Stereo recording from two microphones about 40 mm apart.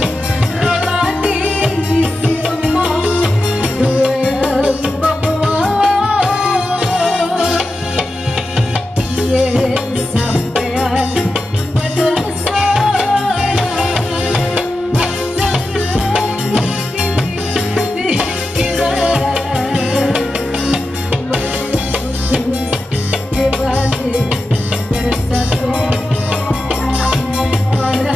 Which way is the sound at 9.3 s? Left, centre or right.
Right.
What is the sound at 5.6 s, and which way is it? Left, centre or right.
Music, centre.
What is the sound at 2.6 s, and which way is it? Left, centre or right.
Music, centre.